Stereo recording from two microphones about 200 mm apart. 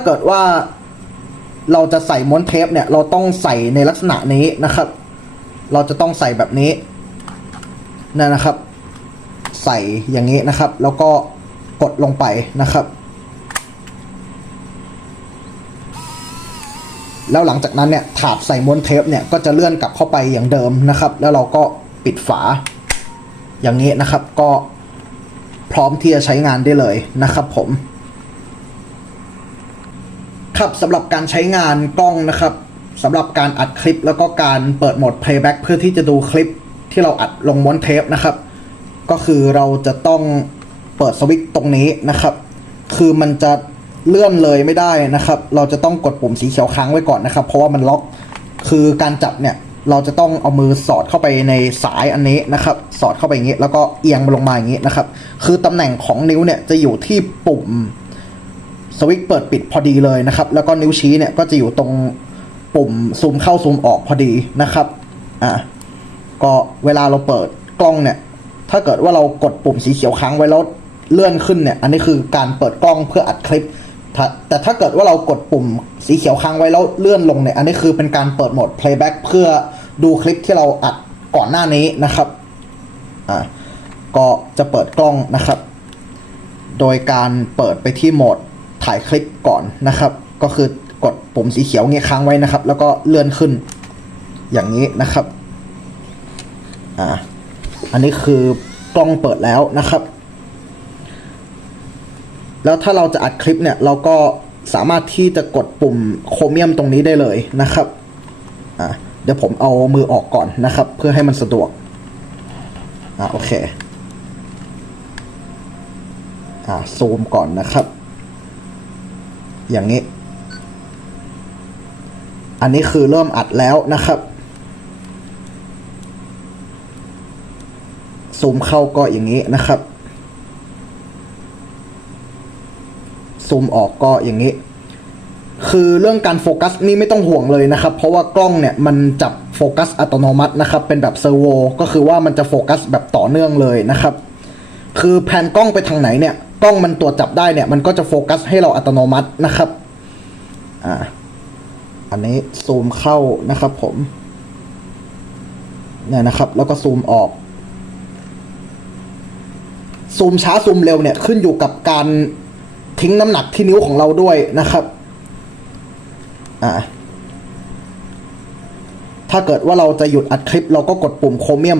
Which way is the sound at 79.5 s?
40° left (ahead or behind).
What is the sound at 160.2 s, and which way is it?
Speech, 15° right (ahead or behind).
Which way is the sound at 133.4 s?
10° right (ahead or behind).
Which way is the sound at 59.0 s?
5° left (ahead or behind).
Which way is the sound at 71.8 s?
30° left (ahead or behind).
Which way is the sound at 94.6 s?
20° right (ahead or behind).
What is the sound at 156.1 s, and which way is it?
Speech, 20° right (ahead or behind).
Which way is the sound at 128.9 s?
10° right (ahead or behind).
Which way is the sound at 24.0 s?
5° left (ahead or behind).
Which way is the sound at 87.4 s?
5° left (ahead or behind).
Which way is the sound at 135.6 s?
10° right (ahead or behind).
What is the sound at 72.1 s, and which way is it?
A man's voice, 15° left (ahead or behind).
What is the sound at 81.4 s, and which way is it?
A man's voice, 15° left (ahead or behind).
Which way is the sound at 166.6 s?
15° right (ahead or behind).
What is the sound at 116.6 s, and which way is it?
A man's voice, 15° right (ahead or behind).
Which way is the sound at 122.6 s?
15° right (ahead or behind).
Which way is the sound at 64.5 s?
10° left (ahead or behind).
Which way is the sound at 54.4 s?
5° left (ahead or behind).